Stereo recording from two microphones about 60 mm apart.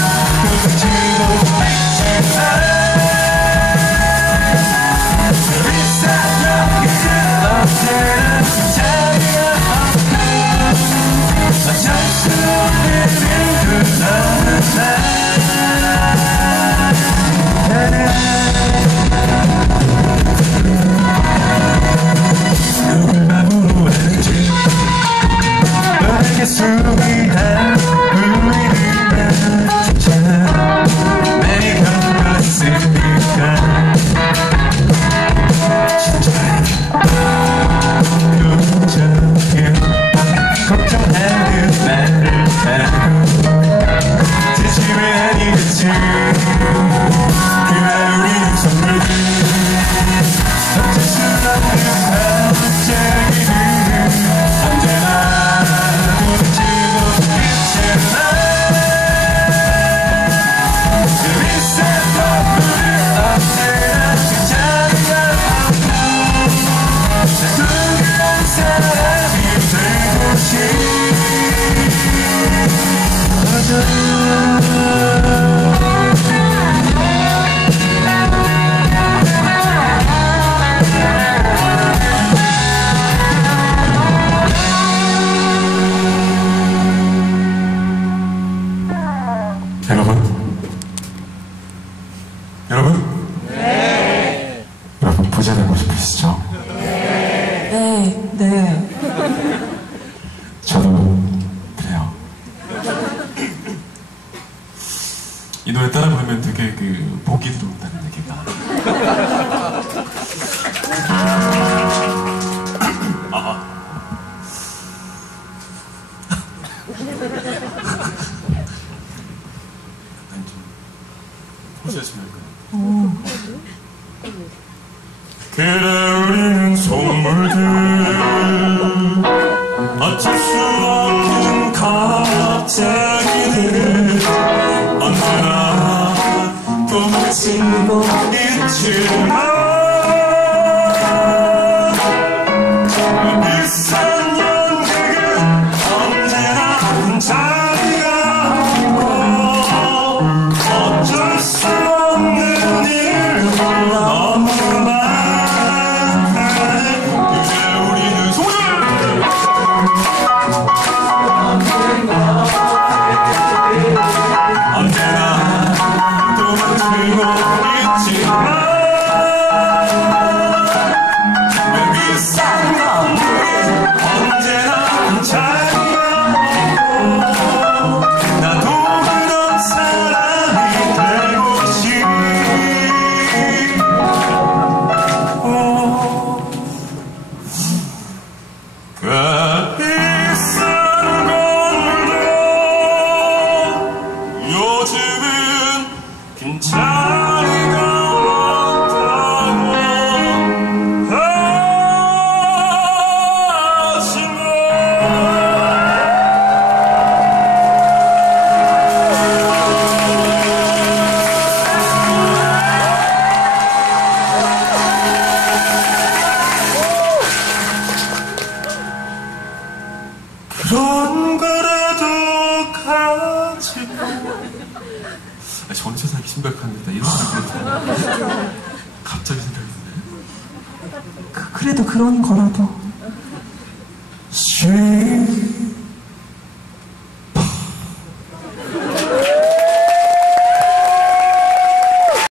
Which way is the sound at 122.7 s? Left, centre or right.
Right.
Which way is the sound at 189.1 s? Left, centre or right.
Right.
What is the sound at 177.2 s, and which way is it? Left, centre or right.
Music, right.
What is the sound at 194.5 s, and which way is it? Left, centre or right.
Music, right.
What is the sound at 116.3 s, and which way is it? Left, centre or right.
Cough, right.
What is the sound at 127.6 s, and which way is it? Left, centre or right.
Livestock, right.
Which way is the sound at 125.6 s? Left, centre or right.
Right.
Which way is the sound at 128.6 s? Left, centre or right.
Right.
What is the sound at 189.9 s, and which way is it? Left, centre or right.
Music, right.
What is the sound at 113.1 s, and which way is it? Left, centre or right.
Music, right.